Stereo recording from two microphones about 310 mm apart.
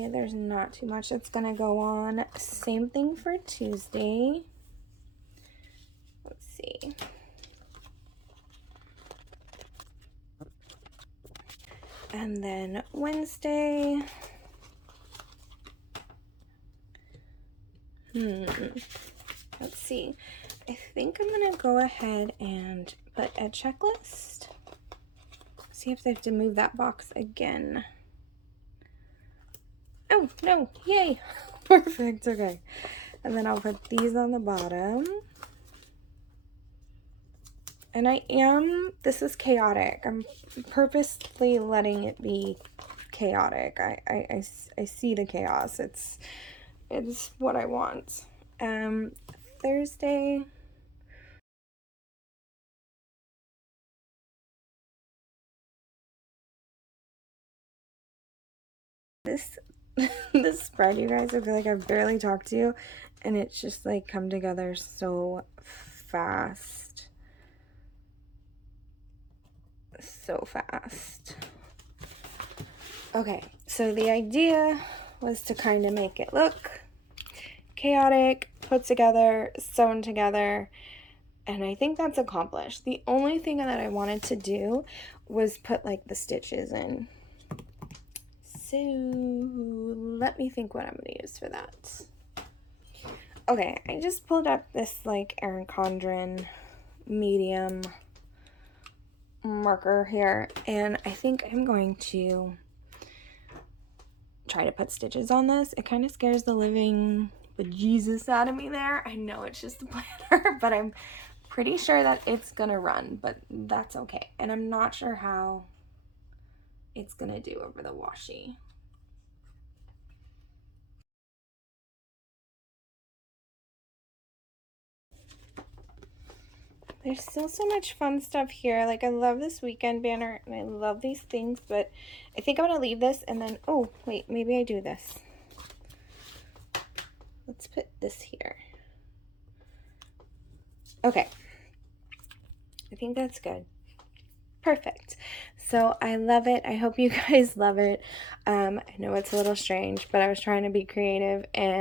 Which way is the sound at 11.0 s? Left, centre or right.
Centre.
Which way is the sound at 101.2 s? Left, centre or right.
Centre.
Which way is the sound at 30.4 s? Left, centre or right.
Right.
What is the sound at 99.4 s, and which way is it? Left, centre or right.
A woman's voice, centre.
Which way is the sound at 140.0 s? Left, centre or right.
Centre.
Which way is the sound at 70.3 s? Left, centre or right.
Centre.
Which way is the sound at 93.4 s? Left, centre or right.
Centre.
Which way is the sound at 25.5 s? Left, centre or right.
Right.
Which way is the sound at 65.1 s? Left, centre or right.
Centre.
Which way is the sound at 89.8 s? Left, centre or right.
Centre.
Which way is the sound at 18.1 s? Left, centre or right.
Centre.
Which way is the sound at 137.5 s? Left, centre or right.
Centre.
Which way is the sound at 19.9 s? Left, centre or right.
Right.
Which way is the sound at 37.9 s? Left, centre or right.
Centre.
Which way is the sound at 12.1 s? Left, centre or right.
Centre.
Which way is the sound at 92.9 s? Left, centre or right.
Centre.